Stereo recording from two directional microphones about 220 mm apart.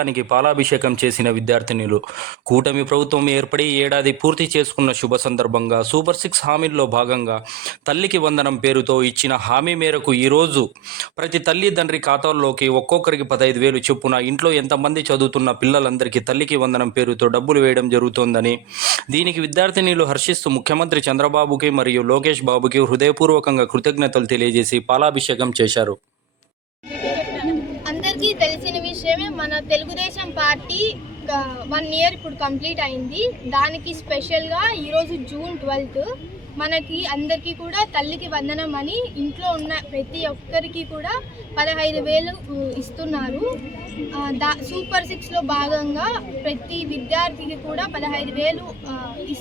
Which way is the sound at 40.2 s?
5° right (ahead or behind).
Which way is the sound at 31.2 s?
10° right (ahead or behind).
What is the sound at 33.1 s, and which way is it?
A woman's voice, 10° right (ahead or behind).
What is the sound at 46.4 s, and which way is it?
A woman's voice, 30° right (ahead or behind).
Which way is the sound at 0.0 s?
45° right (ahead or behind).